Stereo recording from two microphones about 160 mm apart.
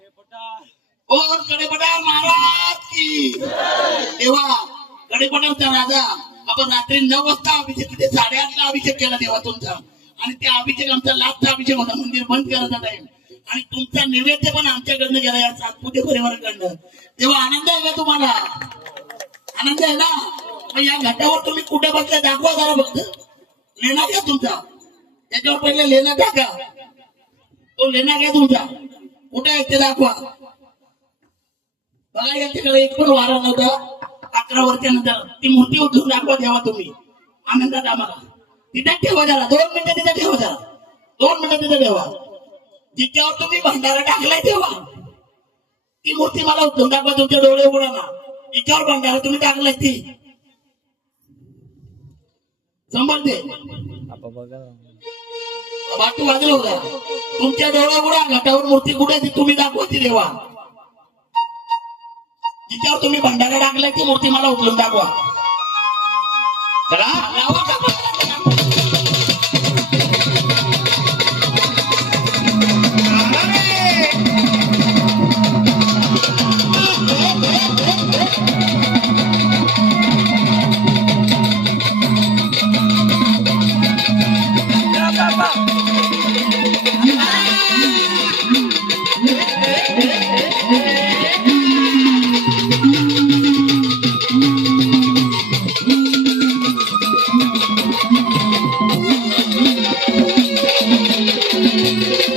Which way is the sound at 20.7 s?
70° right (ahead or behind).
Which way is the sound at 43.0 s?
55° right (ahead or behind).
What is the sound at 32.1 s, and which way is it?
Speech, 80° right.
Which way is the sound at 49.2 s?
55° right (ahead or behind).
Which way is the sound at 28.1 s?
70° right (ahead or behind).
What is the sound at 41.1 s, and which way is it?
Music, 65° right (ahead or behind).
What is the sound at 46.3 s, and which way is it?
Music, 60° right (ahead or behind).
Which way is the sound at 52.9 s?
60° right (ahead or behind).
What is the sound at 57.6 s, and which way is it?
Music, 65° right (ahead or behind).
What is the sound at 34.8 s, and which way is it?
A man's voice, 60° right (ahead or behind).